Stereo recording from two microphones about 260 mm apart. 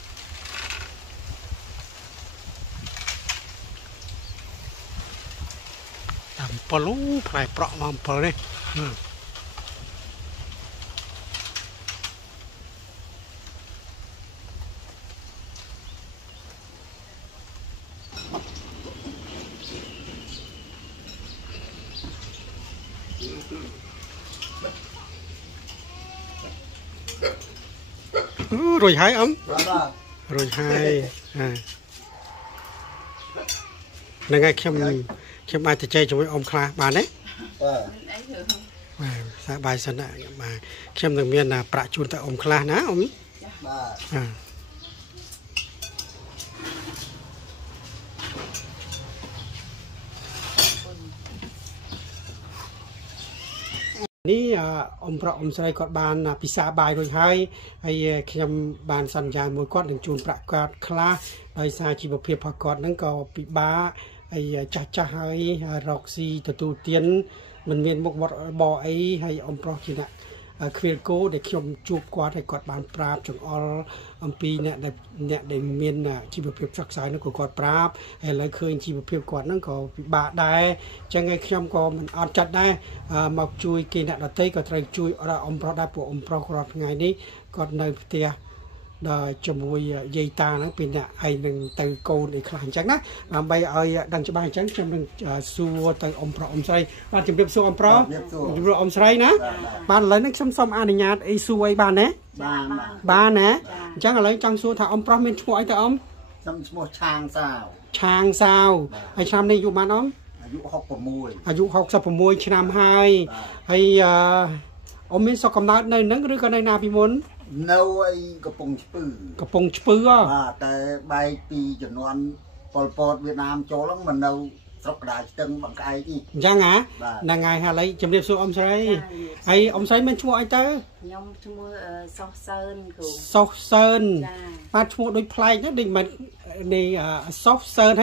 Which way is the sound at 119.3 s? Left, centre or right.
Right.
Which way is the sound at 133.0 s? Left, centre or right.
Centre.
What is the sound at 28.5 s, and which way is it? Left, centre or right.
Speech, centre.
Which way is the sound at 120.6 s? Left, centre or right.
Centre.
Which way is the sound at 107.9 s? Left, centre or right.
Centre.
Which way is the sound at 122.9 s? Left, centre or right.
Centre.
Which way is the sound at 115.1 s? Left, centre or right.
Centre.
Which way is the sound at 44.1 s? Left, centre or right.
Centre.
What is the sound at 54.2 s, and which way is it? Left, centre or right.
Speech, right.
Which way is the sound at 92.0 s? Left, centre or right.
Centre.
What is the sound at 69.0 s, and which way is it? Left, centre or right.
Speech, right.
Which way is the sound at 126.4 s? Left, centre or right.
Right.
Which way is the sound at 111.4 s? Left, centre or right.
Centre.